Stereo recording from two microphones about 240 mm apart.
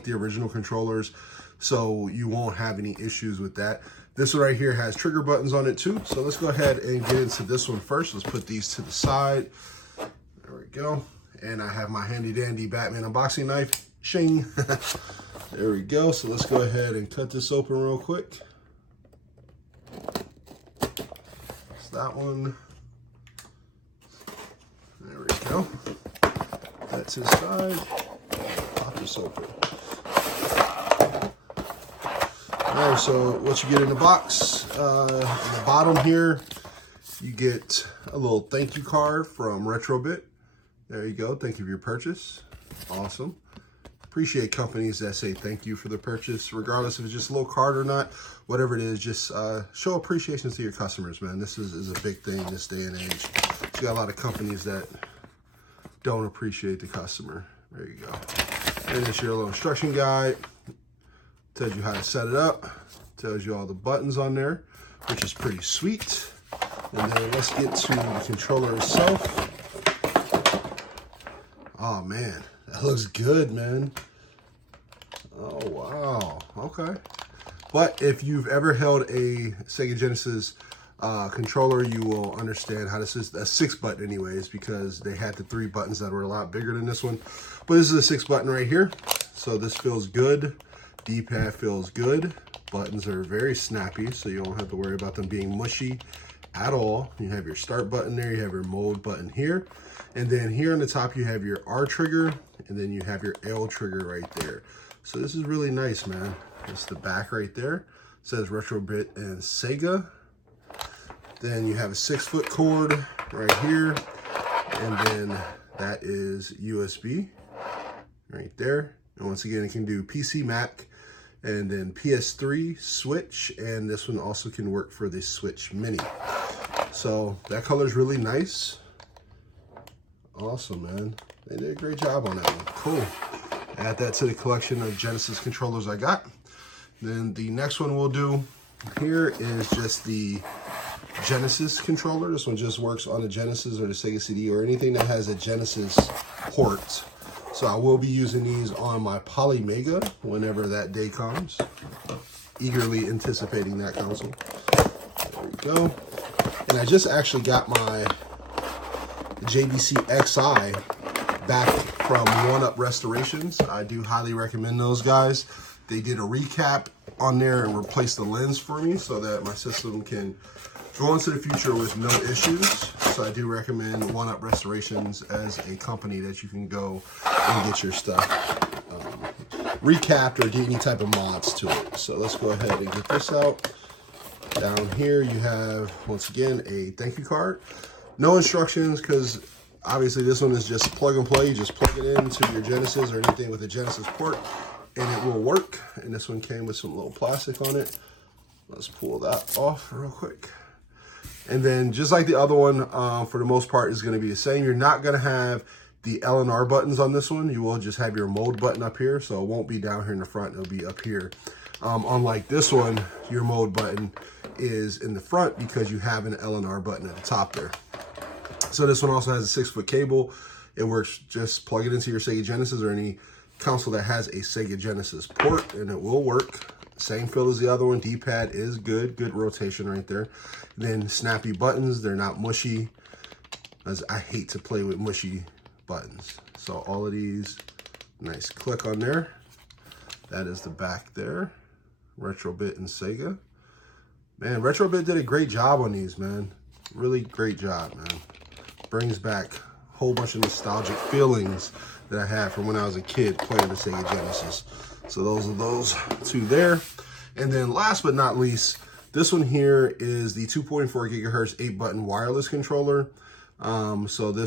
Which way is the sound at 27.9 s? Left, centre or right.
Centre.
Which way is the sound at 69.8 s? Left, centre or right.
Right.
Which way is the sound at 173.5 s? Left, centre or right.
Centre.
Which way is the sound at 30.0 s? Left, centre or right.
Centre.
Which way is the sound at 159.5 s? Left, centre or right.
Centre.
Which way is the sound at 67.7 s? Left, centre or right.
Right.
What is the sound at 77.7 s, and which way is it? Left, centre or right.
Speech, centre.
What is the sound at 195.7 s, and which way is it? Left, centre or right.
Speech, centre.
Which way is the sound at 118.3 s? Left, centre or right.
Centre.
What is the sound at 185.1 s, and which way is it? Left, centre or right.
Speech, right.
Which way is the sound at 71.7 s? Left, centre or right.
Centre.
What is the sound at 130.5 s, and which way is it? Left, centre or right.
Speech, right.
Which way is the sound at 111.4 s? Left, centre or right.
Centre.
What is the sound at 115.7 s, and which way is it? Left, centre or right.
Speech, centre.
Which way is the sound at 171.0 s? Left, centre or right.
Centre.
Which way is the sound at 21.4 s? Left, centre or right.
Centre.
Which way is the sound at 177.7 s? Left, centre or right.
Right.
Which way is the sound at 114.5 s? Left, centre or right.
Centre.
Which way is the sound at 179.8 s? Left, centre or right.
Right.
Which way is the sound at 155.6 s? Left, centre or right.
Right.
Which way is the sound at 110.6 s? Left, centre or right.
Centre.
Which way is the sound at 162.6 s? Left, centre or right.
Centre.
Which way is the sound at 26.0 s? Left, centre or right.
Centre.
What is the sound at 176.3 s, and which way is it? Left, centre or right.
Speech, centre.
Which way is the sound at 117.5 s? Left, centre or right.
Centre.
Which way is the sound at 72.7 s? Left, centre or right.
Right.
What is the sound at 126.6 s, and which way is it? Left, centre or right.
Speech, centre.